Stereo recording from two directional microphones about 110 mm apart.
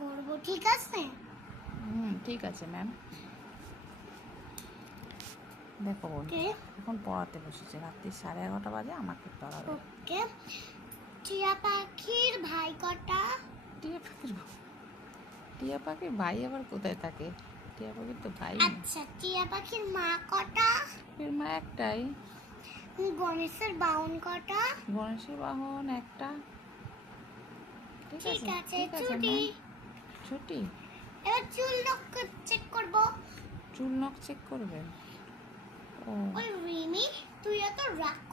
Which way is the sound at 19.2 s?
40° right (ahead or behind).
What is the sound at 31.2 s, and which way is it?
Child singing, 30° right (ahead or behind).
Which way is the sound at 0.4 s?
30° right (ahead or behind).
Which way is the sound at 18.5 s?
50° right (ahead or behind).